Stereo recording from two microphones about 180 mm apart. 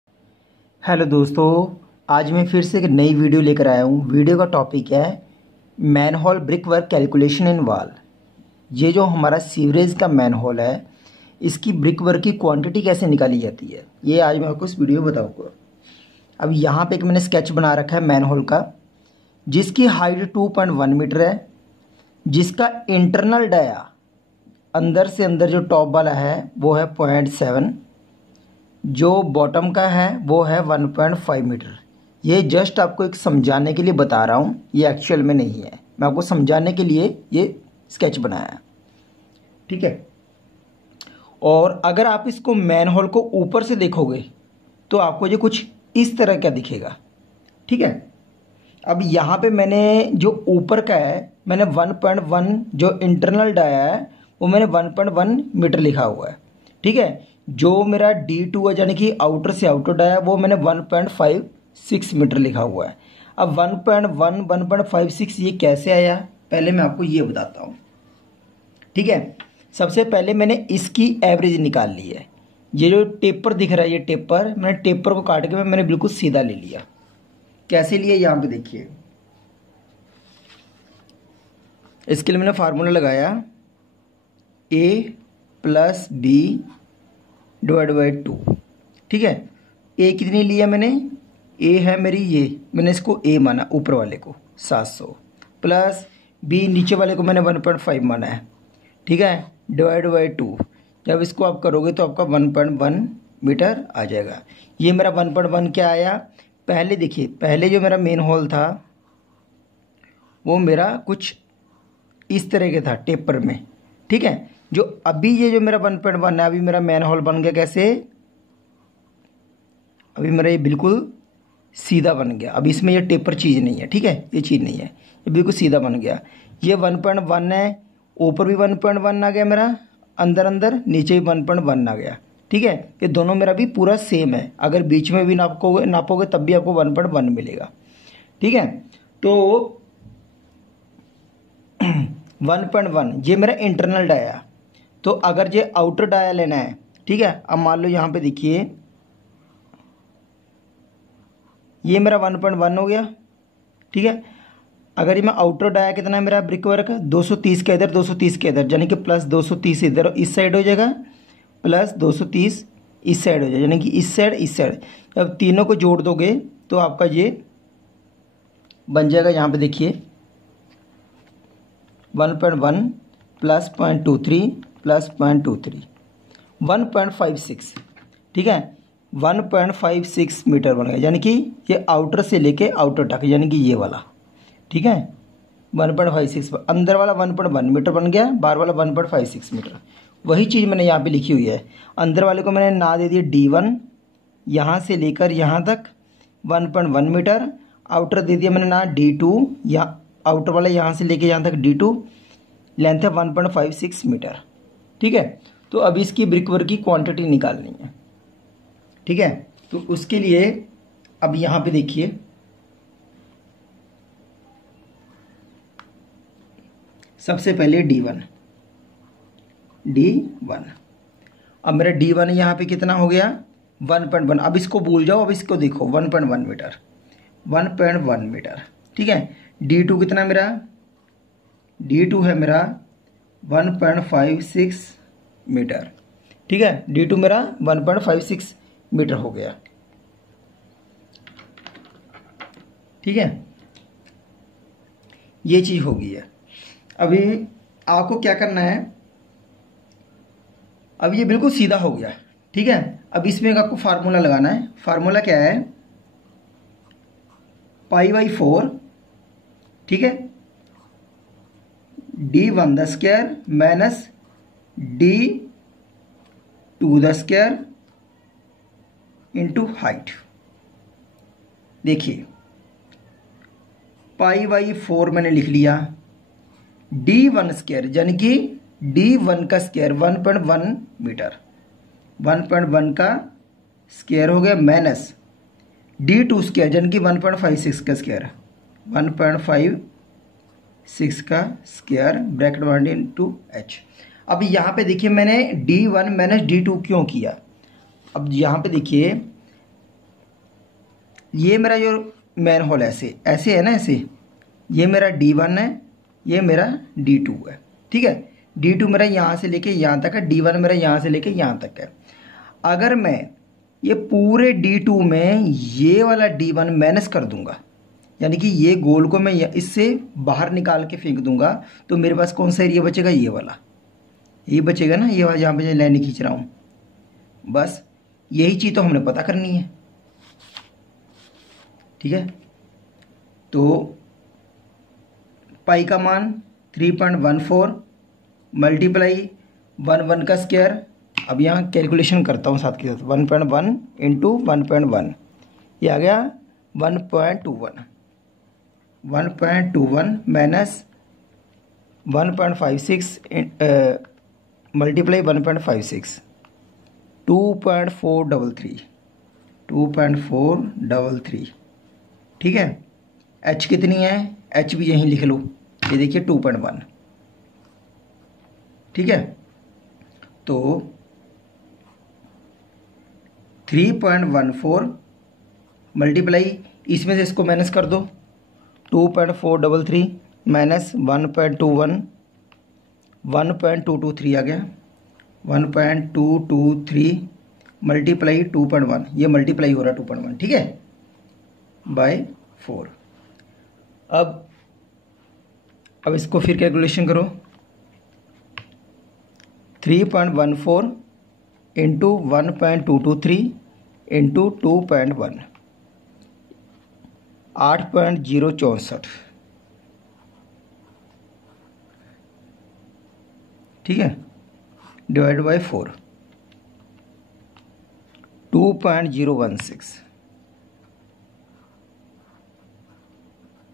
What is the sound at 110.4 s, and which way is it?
A man's voice, 50° left (ahead or behind).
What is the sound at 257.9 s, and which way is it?
A man's voice, 70° left (ahead or behind).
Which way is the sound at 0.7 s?
20° left (ahead or behind).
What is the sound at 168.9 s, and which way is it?
Speech, 25° left (ahead or behind).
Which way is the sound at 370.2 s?
65° left (ahead or behind).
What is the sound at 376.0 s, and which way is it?
Speech, 60° left (ahead or behind).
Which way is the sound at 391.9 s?
60° left (ahead or behind).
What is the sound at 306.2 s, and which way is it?
Speech, 60° left (ahead or behind).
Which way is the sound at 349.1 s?
65° left (ahead or behind).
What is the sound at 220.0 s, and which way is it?
A man's voice, 65° left (ahead or behind).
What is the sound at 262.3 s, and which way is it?
Speech, 70° left (ahead or behind).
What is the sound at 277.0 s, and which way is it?
Speech, 65° left (ahead or behind).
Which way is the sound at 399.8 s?
45° left (ahead or behind).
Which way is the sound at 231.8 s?
65° left (ahead or behind).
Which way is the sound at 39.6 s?
40° left (ahead or behind).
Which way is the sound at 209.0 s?
45° left (ahead or behind).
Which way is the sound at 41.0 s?
25° left (ahead or behind).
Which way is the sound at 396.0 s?
45° left (ahead or behind).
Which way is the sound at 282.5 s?
65° left (ahead or behind).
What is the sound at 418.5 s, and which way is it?
Speech, 45° left (ahead or behind).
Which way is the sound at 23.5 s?
30° left (ahead or behind).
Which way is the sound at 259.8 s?
65° left (ahead or behind).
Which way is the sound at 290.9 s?
65° left (ahead or behind).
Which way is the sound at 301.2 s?
60° left (ahead or behind).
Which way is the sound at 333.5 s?
65° left (ahead or behind).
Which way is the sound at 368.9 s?
60° left (ahead or behind).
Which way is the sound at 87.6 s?
55° left (ahead or behind).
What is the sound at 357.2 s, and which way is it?
Speech, 45° left (ahead or behind).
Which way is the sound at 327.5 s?
60° left (ahead or behind).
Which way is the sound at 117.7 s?
50° left (ahead or behind).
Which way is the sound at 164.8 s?
40° left (ahead or behind).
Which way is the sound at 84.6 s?
55° left (ahead or behind).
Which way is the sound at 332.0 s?
55° left (ahead or behind).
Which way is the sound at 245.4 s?
45° left (ahead or behind).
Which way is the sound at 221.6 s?
50° left (ahead or behind).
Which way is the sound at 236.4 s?
45° left (ahead or behind).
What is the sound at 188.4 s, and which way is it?
A man's voice, 30° left (ahead or behind).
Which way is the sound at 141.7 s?
35° left (ahead or behind).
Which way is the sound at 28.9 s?
25° left (ahead or behind).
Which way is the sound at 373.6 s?
65° left (ahead or behind).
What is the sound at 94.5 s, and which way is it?
A man's voice, 50° left (ahead or behind).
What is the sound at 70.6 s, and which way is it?
Speech, 40° left (ahead or behind).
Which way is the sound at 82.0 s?
50° left (ahead or behind).